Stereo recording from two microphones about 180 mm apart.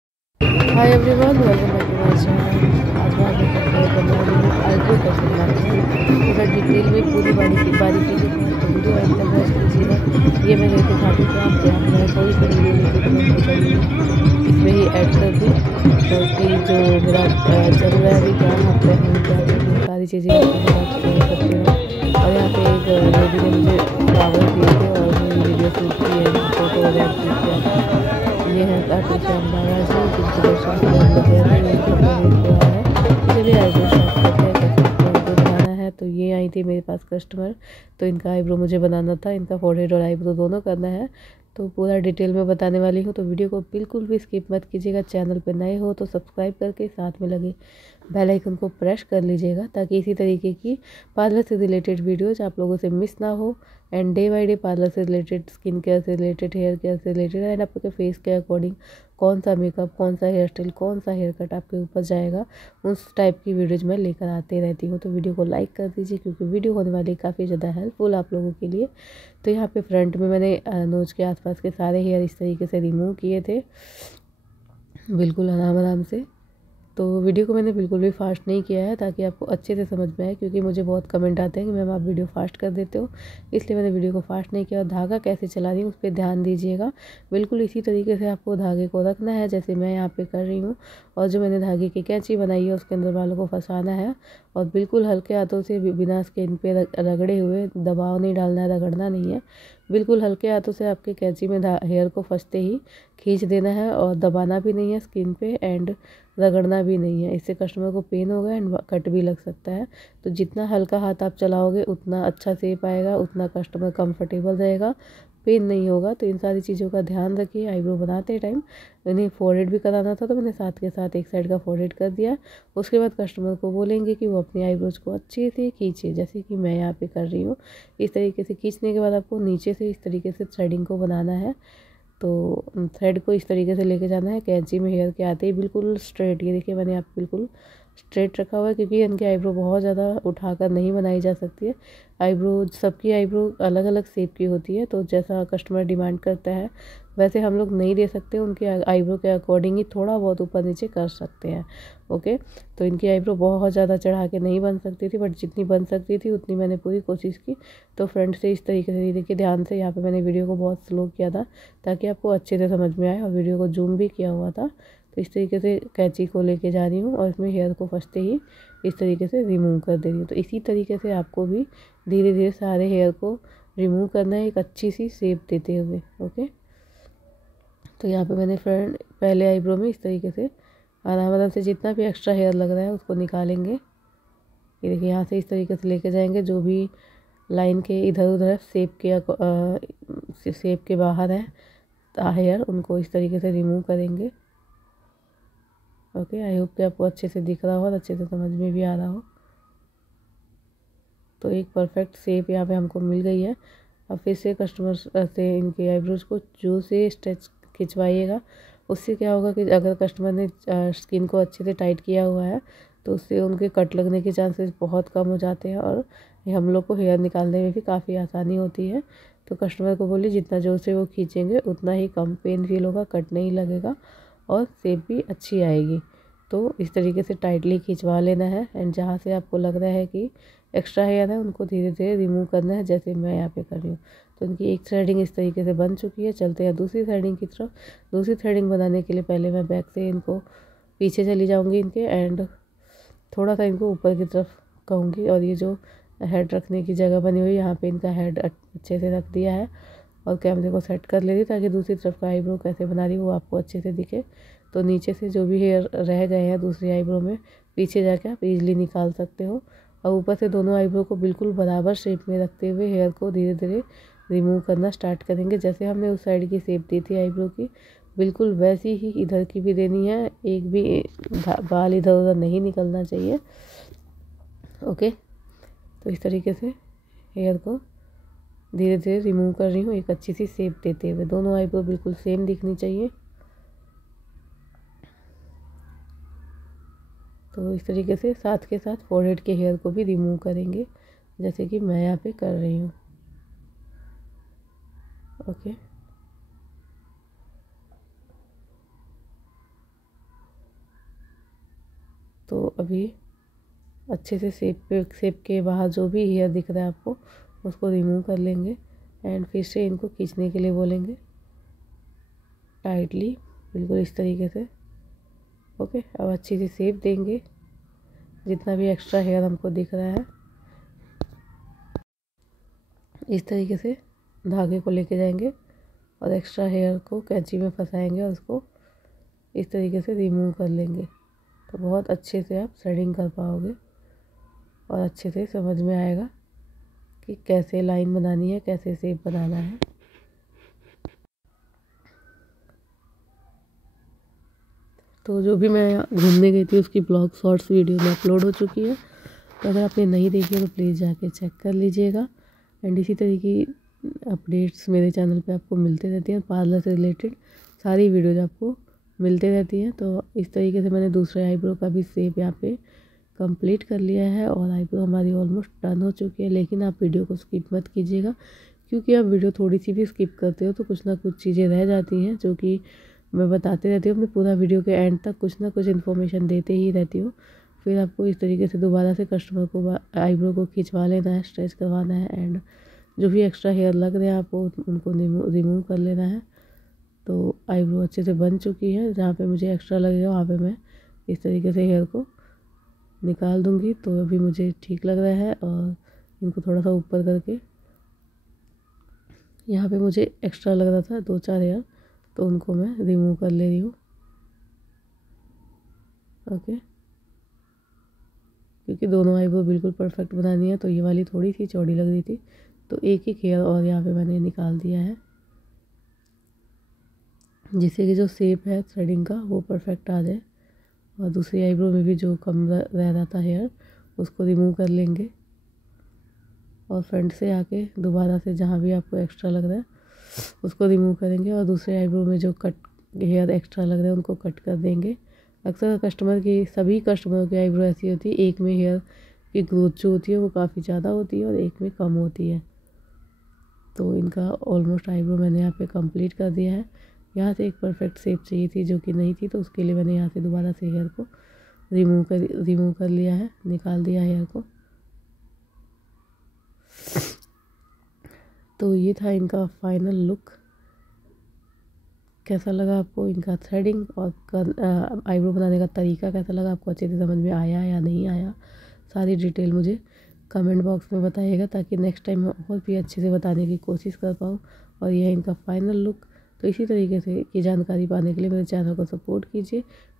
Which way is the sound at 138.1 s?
5° left (ahead or behind).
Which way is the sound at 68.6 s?
Centre (ahead or behind).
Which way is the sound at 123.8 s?
5° left (ahead or behind).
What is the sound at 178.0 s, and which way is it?
Speech, 5° left (ahead or behind).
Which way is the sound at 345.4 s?
15° left (ahead or behind).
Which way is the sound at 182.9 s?
5° left (ahead or behind).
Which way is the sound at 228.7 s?
5° left (ahead or behind).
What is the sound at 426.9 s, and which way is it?
Speech, centre (ahead or behind).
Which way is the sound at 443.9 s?
Centre (ahead or behind).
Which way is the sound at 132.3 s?
20° left (ahead or behind).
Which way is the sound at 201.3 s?
5° left (ahead or behind).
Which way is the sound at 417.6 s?
Centre (ahead or behind).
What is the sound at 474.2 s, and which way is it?
Speech, 15° left (ahead or behind).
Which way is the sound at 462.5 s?
Centre (ahead or behind).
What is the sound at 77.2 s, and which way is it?
Speech, 5° left (ahead or behind).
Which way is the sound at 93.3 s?
20° left (ahead or behind).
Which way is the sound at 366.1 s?
5° right (ahead or behind).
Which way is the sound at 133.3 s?
5° left (ahead or behind).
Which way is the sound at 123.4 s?
25° left (ahead or behind).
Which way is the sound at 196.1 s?
Centre (ahead or behind).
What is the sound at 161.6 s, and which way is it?
Speech, 5° left (ahead or behind).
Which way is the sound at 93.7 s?
5° left (ahead or behind).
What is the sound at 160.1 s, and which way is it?
Speech, 5° left (ahead or behind).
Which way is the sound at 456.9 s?
Centre (ahead or behind).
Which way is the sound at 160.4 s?
15° left (ahead or behind).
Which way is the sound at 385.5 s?
Centre (ahead or behind).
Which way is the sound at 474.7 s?
Centre (ahead or behind).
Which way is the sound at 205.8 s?
5° left (ahead or behind).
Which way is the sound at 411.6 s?
Centre (ahead or behind).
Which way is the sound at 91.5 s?
Centre (ahead or behind).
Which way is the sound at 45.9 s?
Centre (ahead or behind).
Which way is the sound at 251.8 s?
5° left (ahead or behind).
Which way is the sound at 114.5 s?
5° left (ahead or behind).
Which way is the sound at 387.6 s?
Centre (ahead or behind).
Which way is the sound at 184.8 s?
5° left (ahead or behind).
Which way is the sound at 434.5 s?
Centre (ahead or behind).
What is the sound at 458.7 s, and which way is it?
Speech, centre (ahead or behind).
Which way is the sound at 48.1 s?
Centre (ahead or behind).